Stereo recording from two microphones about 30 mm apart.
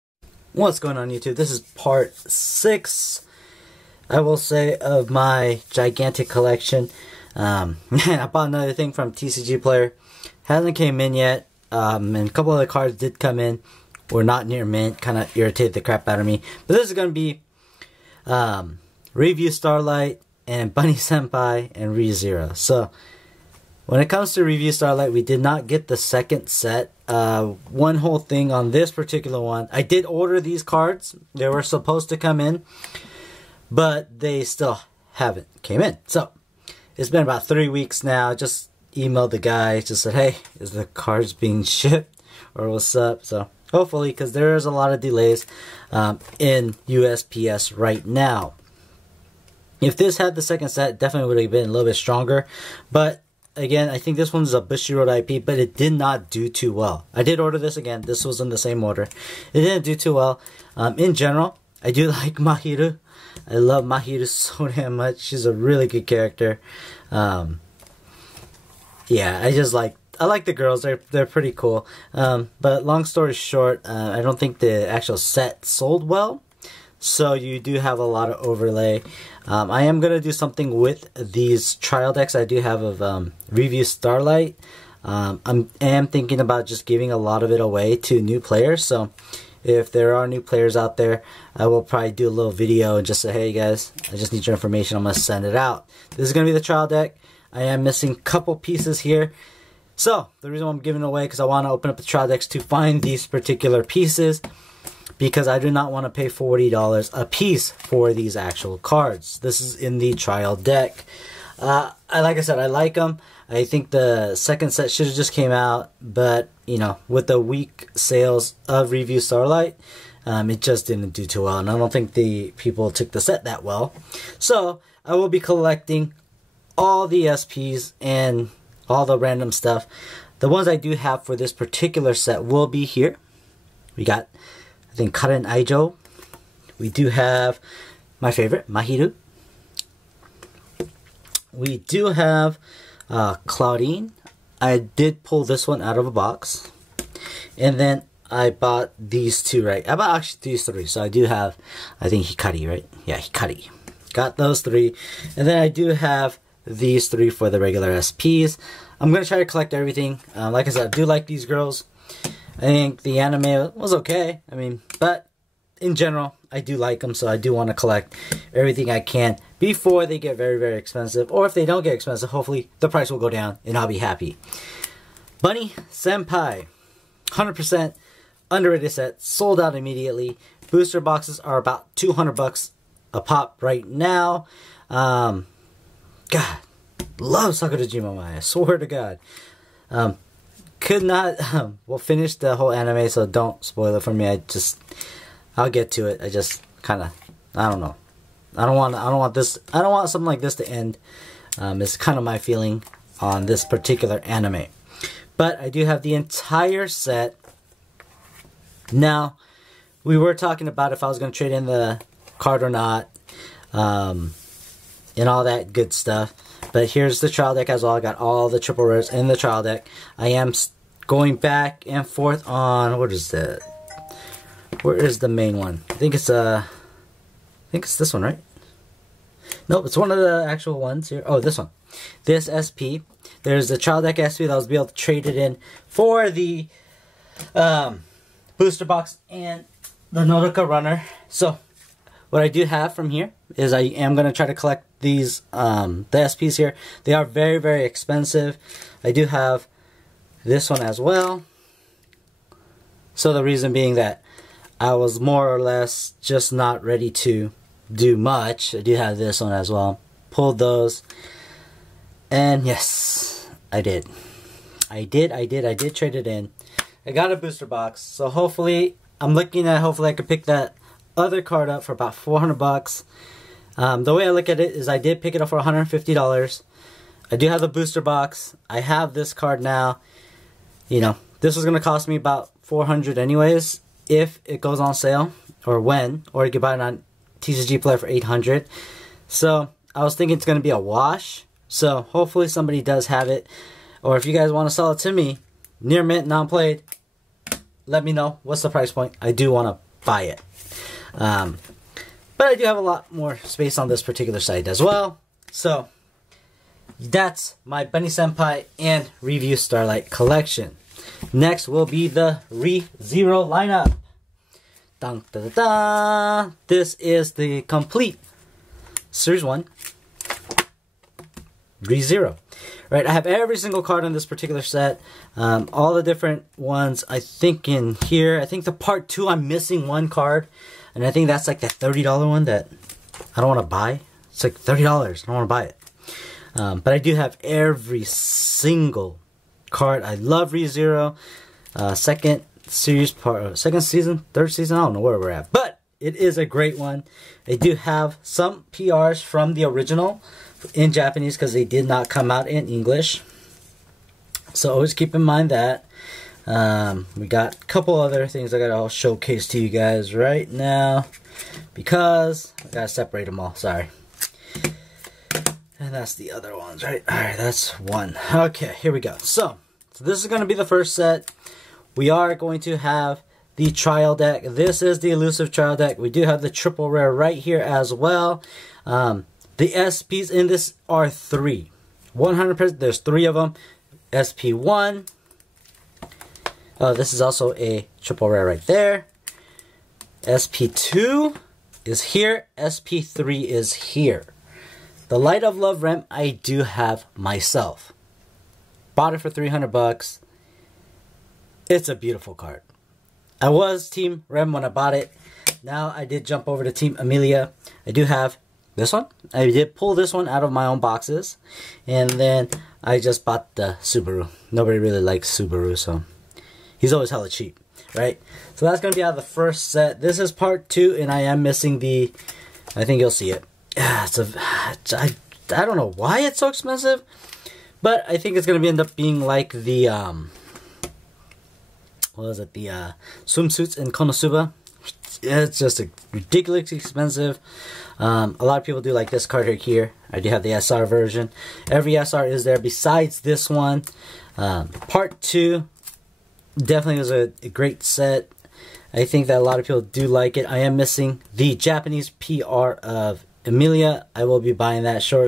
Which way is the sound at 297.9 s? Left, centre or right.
Centre.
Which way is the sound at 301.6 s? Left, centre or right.
Centre.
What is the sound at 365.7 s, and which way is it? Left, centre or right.
Speech, centre.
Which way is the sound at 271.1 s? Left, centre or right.
Centre.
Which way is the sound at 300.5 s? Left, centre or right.
Centre.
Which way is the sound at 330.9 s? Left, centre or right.
Centre.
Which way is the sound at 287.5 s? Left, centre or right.
Centre.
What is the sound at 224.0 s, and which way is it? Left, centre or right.
Music, centre.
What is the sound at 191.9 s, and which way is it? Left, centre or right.
Speech, centre.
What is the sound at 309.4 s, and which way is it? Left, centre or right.
Speech, centre.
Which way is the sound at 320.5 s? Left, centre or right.
Centre.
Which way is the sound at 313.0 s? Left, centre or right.
Centre.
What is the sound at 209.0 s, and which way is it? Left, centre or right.
Speech, centre.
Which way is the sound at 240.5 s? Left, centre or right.
Centre.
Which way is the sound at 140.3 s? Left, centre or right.
Centre.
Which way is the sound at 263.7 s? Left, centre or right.
Centre.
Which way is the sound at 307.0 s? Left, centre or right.
Centre.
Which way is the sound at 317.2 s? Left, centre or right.
Centre.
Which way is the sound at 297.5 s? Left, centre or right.
Right.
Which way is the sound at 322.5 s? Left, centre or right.
Centre.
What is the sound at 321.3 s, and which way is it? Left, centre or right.
Computer keyboard, centre.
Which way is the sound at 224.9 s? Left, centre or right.
Centre.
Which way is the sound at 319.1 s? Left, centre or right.
Centre.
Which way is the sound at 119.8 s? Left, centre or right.
Centre.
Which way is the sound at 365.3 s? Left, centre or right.
Centre.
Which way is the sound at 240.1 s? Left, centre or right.
Right.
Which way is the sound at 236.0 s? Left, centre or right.
Centre.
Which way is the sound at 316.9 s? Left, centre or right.
Centre.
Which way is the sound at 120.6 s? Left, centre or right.
Centre.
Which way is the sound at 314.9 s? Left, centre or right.
Centre.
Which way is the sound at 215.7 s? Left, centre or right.
Centre.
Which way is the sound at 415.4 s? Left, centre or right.
Centre.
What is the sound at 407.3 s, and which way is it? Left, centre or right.
Speech, centre.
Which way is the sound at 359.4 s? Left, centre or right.
Centre.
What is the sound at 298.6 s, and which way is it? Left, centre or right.
Speech, centre.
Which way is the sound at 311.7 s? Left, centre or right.
Right.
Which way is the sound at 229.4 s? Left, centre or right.
Centre.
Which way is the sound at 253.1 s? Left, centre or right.
Centre.